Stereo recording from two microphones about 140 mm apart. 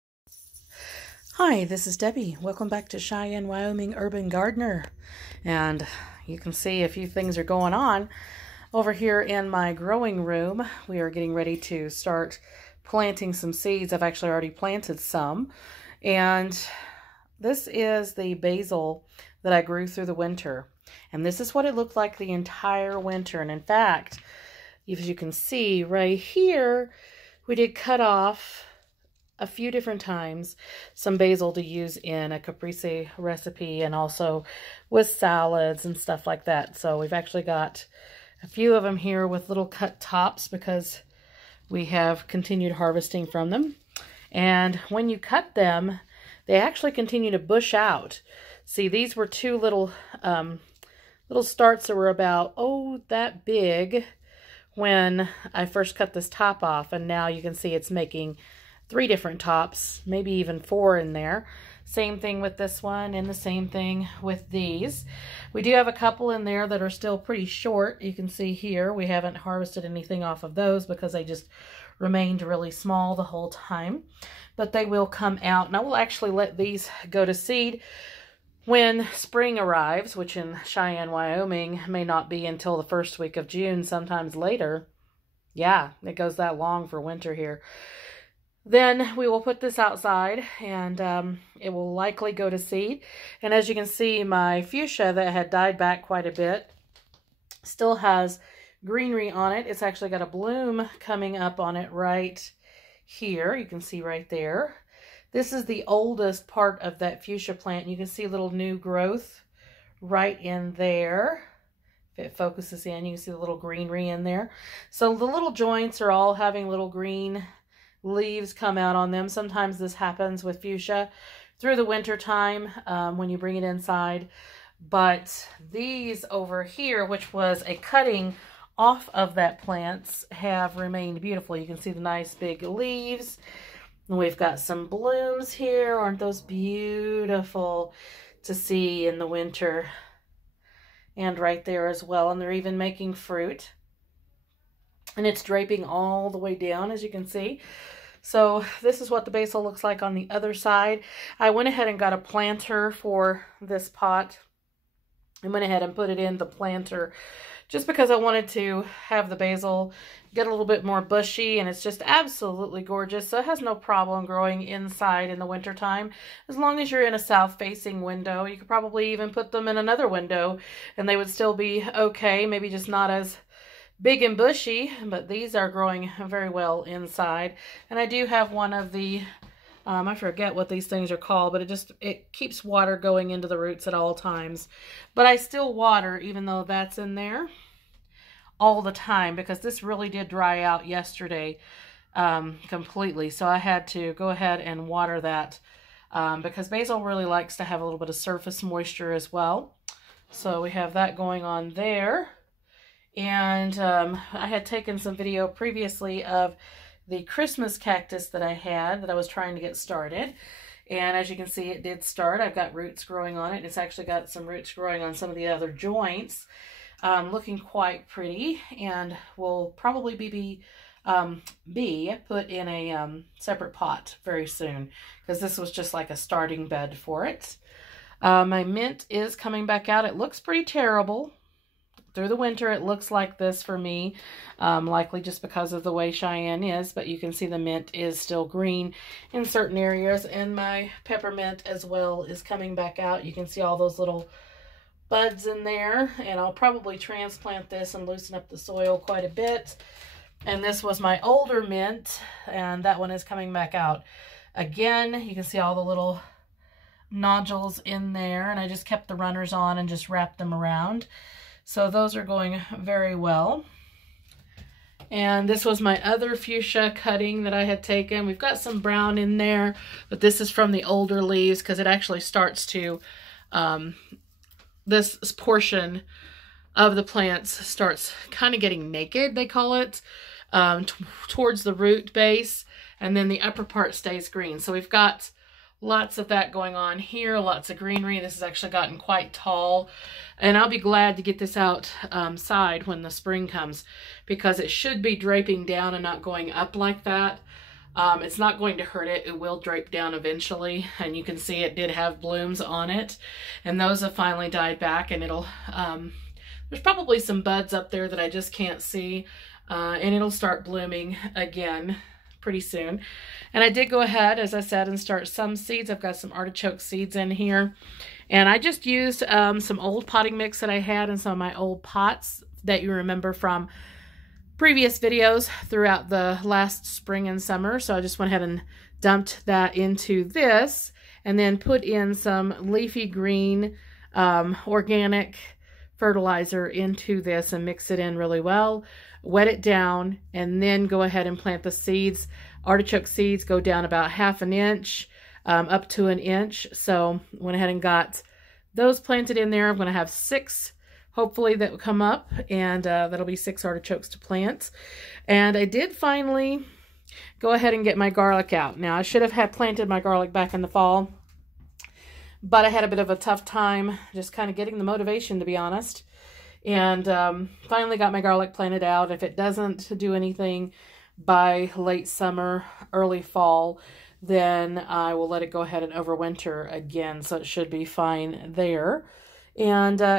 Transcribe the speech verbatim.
Hi, this is Debbie. Welcome back to Cheyenne, Wyoming Urban Gardener. And you can see a few things are going on over here in my growing room. We are getting ready to start planting some seeds. I've actually already planted some. And this is the basil that I grew through the winter. And this is what it looked like the entire winter. And in fact, as you can see right here, we did cut off a few different times some basil to use in a caprese recipe and also with salads and stuff like that. So we've actually got a few of them here with little cut tops because we have continued harvesting from them. And when you cut them, they actually continue to bush out. See, these were two little um, little starts that were about, oh, that big when I first cut this top off. And now you can see it's making three different tops, maybe even four in there. Same thing with this one and the same thing with these. We do have a couple in there that are still pretty short. You can see here we haven't harvested anything off of those because they just remained really small the whole time. But they will come out, and I will actually let these go to seed when spring arrives, which in Cheyenne, Wyoming may not be until the first week of June, sometimes later. Yeah, it goes that long for winter here. Then we will put this outside and um, it will likely go to seed. And as you can see, my fuchsia that had died back quite a bit still has greenery on it. It's actually got a bloom coming up on it right here. You can see right there. This is the oldest part of that fuchsia plant. You can see a little new growth right in there. If it focuses in, you can see the little greenery in there. So the little joints are all having little green leaves come out on them. Sometimes this happens with fuchsia through the winter time um, when you bring it inside. But these over here, which was a cutting off of that plants, have remained beautiful. You can see the nice big leaves. We've got some blooms here. Aren't those beautiful to see in the winter? And right there as well. And they're even making fruit. And it's draping all the way down, as you can see. So this is what the basil looks like on the other side. I went ahead and got a planter for this pot. I went ahead and put it in the planter just because I wanted to have the basil get a little bit more bushy, and it's just absolutely gorgeous. So it has no problem growing inside in the wintertime. As long as you're in a south-facing window, you could probably even put them in another window and they would still be okay, maybe just not as big and bushy, but these are growing very well inside. And I do have one of the, um, I forget what these things are called, but it just, it keeps water going into the roots at all times. But I still water, even though that's in there, all the time, because this really did dry out yesterday um, completely. So I had to go ahead and water that um, because basil really likes to have a little bit of surface moisture as well. So we have that going on there. And um, I had taken some video previously of the Christmas cactus that I had that I was trying to get started. And as you can see, it did start. I've got roots growing on it. It's actually got some roots growing on some of the other joints. Um, looking quite pretty, and will probably be, be, um, be put in a um, separate pot very soon, because this was just like a starting bed for it. Uh, my mint is coming back out. It looks pretty terrible. Through the winter, it looks like this for me, um, likely just because of the way Cheyenne is, but you can see the mint is still green in certain areas, and my peppermint as well is coming back out. You can see all those little buds in there, and I'll probably transplant this and loosen up the soil quite a bit. And this was my older mint, and that one is coming back out again. You can see all the little nodules in there, and I just kept the runners on and just wrapped them around. So those are going very well. And this was my other fuchsia cutting that I had taken. We've got some brown in there, but this is from the older leaves, because it actually starts to um, this portion of the plants starts kind of getting naked, they call it, um, towards the root base, and then the upper part stays green. So we've got lots of that going on here, lots of greenery. This has actually gotten quite tall, and I'll be glad to get this outside um, when the spring comes, because it should be draping down and not going up like that. Um, it's not going to hurt it. It will drape down eventually, and you can see it did have blooms on it, and those have finally died back, and it'll, um, there's probably some buds up there that I just can't see, uh, and it'll start blooming again pretty soon. And I did go ahead, as I said, and start some seeds. I've got some artichoke seeds in here, and I just used um, some old potting mix that I had in some of my old pots that you remember from previous videos throughout the last spring and summer. So I just went ahead and dumped that into this, and then put in some leafy green um, organic fertilizer into this and mix it in really well, wet it down, and then go ahead and plant the seeds. Artichoke seeds go down about half an inch um, up to an inch. So went ahead and got those planted in there. I'm going to have six hopefully that will come up, and uh, that'll be six artichokes to plant. And I did finally go ahead and get my garlic out. Now I should have had planted my garlic back in the fall, but I had a bit of a tough time just kind of getting the motivation, to be honest. And um, finally got my garlic planted out. If it doesn't do anything by late summer, early fall, then I will let it go ahead and overwinter again. So it should be fine there. And uh,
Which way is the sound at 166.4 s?
5° left (ahead or behind).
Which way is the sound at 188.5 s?
5° left (ahead or behind).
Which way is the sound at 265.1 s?
5° left (ahead or behind).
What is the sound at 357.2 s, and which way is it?
Speech, centre (ahead or behind).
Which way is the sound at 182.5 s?
50° right (ahead or behind).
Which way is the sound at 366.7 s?
10° left (ahead or behind).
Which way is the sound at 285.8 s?
10° right (ahead or behind).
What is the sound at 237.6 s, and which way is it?
Speech, 5° left (ahead or behind).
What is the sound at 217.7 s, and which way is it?
Speech, 25° right (ahead or behind).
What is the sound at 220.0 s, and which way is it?
Speech, 5° right (ahead or behind).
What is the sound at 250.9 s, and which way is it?
Speech, 10° left (ahead or behind).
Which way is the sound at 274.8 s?
5° right (ahead or behind).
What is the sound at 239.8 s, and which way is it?
Speech, 40° right (ahead or behind).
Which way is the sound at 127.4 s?
10° left (ahead or behind).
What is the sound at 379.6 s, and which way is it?
Speech, 10° left (ahead or behind).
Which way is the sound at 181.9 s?
Centre (ahead or behind).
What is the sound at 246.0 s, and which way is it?
Speech, 40° right (ahead or behind).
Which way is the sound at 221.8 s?
5° right (ahead or behind).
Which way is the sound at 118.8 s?
Centre (ahead or behind).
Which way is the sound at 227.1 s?
20° right (ahead or behind).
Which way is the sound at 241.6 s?
35° right (ahead or behind).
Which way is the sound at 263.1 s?
Centre (ahead or behind).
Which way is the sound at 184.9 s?
5° left (ahead or behind).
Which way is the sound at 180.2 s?
65° right (ahead or behind).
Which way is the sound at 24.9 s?
Centre (ahead or behind).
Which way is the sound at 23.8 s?
5° right (ahead or behind).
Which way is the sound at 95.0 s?
5° left (ahead or behind).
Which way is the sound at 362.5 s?
Centre (ahead or behind).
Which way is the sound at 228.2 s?
10° left (ahead or behind).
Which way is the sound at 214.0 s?
30° right (ahead or behind).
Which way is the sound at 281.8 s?
5° right (ahead or behind).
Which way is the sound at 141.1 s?
Centre (ahead or behind).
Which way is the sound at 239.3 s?
15° right (ahead or behind).